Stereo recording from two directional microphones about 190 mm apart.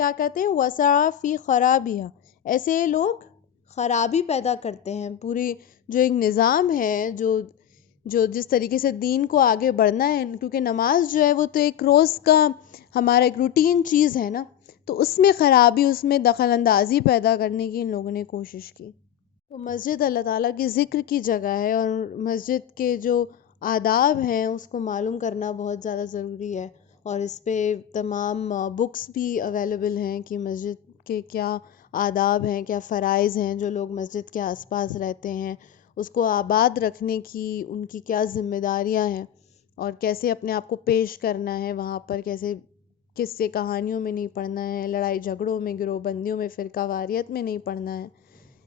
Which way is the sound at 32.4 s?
45° left (ahead or behind).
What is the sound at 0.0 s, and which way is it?
A woman's voice, 45° left (ahead or behind).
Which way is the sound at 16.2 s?
55° left (ahead or behind).